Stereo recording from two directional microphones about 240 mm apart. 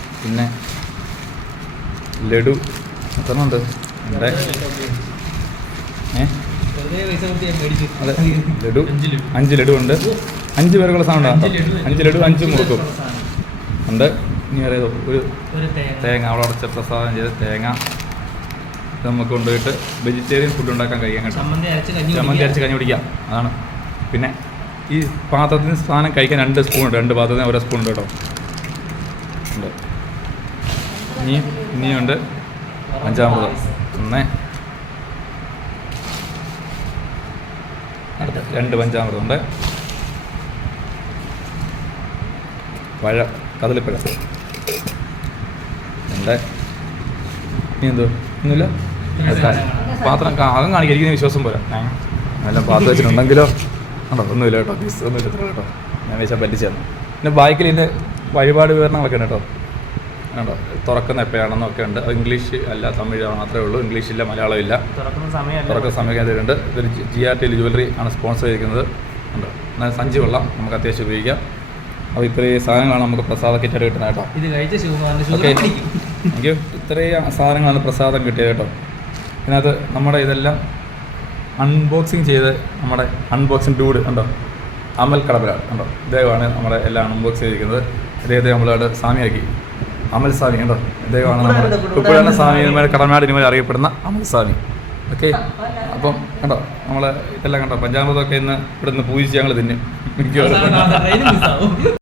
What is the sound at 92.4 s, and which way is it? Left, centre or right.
A man's voice, centre.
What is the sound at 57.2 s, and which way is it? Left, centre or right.
A man's voice, centre.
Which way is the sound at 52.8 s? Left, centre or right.
Centre.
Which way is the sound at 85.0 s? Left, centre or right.
Centre.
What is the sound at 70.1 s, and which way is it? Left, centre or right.
Speech, centre.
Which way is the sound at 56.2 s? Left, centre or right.
Centre.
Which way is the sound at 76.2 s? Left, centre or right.
Right.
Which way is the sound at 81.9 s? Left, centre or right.
Centre.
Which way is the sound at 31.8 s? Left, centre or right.
Centre.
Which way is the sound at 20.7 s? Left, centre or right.
Centre.